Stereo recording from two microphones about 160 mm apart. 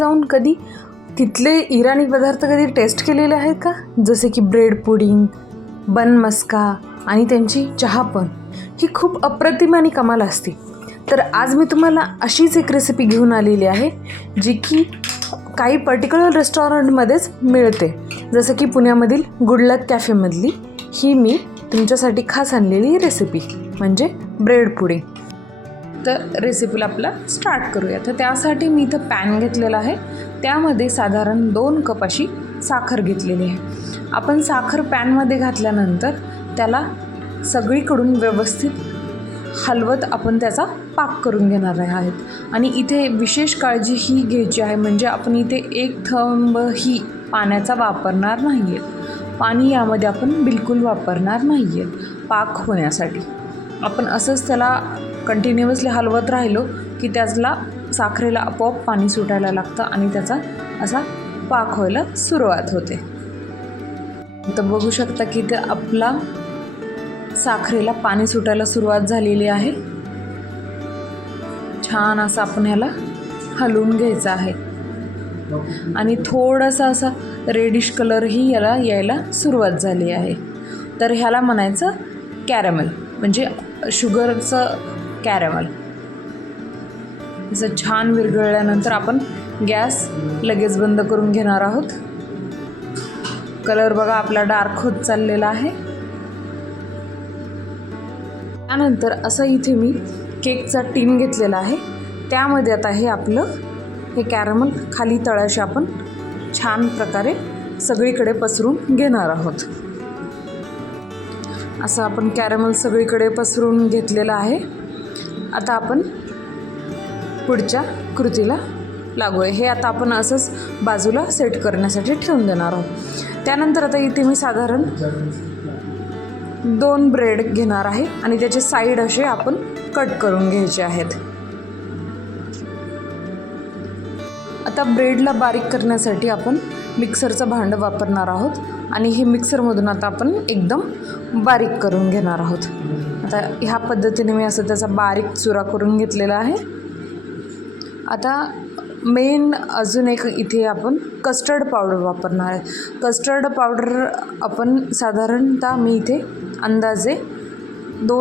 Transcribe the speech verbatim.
जाऊन कधी तिथले इराणी पदार्थ कधी टेस्ट केलेले आहेत का? जसे की ब्रेड पुडिंग, बन मस्का आणि त्यांची चहा पण ही खूप अप्रतिम आणि कमाल असते. तर आज मी तुम्हाला अशीच एक रेसिपी घेऊन आलेली आहे जी की काही पर्टिक्युलर रेस्टॉरंटमध्येच मिळते, जसं की पुण्यामधील गुड लक कॅफेमधली ही मी तुमच्यासाठी खास आणलेली रेसिपी म्हणजे ब्रेड पुडिंग. तर रेसिपीला आपला स्टार्ट करूया. तर त्यासाठी मी इथं पॅन घेतलेला आहे, त्यामध्ये साधारण दोन कप अशी साखर घेतलेली आहे. आपण साखर पॅनमध्ये घातल्यानंतर त्याला सगळीकडून व्यवस्थित हलवत आपण त्याचा पाक करून घेणार आहेत. आणि इथे विशेष काळजी ही घ्यायची आहे, म्हणजे आपण इथे एक थंबही पाण्याचा वापरणार नाही आहे. पाणी यामध्ये आपण बिलकुल वापरणार नाही आहे पाक होण्यासाठी. आपण असंच त्याला कंटिन्युअसली हलवत राहिलो की त्याला साखरेला आपोआप पाणी सुटायला लागतं आणि त्याचा असा पाक व्हायला सुरुवात होते. तर बघू शकता की ते आपला साखरेला पाणी सुटायला सुरुवात झालेली आहे. छान असं आपण ह्याला हलवून घ्यायचं आहे आणि थोडासा असा रेडिश कलरही याला यायला सुरुवात झाली आहे. तर ह्याला म्हणायचं कॅरमेल, म्हणजे शुगरचं कॅरमेल. असं छान विरघळल्यानंतर आपण गॅस लगेच बंद करून घेणार आहोत. कलर बघा आपला डार्क होत चाललेला आहे. त्यानंतर असं इथे मी केकचा टीन घेतलेला आहे, त्यामध्ये आता हे आपलं हे कॅरमेल खाली तळाशी आपण छान प्रकारे सगळीकडे पसरून घेणार आहोत. असं आपण कॅरमेल सगळीकडे पसरून घेतलेलं आहे. आता आपण पुढच्या कृतीला लागूया. हे आता आपण असंच बाजूला सेट करण्यासाठी ठेवून देणार आहोत. त्यानंतर आता इथे मी साधारण दोन ब्रेड घेणार आहे आणि त्याचे साईड असे आपण कट करून घ्यायचे आहेत. आता ब्रेडला बारीक करण्यासाठी आपण मिक्सरचं भांडं वापरणार आहोत आणि हे मिक्सरमधून आता आपण एकदम बारीक करून घेणार आहोत. आता ह्या पद्धतीने मी असं त्याचा बारीक चुरा करून घेतलेला आहे. आता मेन अजून एक इथे आपण कस्टर्ड पावडर वापरणार आहे. कस्टर्ड पावडर आपण साधारणतः मी इथे अंदाजे दोन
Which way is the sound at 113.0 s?
15° left (ahead or behind).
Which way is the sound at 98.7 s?
30° left (ahead or behind).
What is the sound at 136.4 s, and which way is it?
Speech, centre (ahead or behind).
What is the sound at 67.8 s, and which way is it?
Speech, centre (ahead or behind).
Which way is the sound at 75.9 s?
10° left (ahead or behind).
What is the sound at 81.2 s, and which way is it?
A woman's voice, 10° left (ahead or behind).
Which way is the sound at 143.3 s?
15° left (ahead or behind).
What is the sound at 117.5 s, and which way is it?
A woman's voice, 20° left (ahead or behind).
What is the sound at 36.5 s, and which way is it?
A woman's voice, 15° left (ahead or behind).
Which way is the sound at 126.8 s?
15° left (ahead or behind).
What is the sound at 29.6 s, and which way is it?
A woman's voice, 20° left (ahead or behind).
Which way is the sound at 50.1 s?
Centre (ahead or behind).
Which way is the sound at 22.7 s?
20° left (ahead or behind).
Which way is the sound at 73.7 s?
Centre (ahead or behind).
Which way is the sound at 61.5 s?
15° left (ahead or behind).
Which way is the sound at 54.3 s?
15° left (ahead or behind).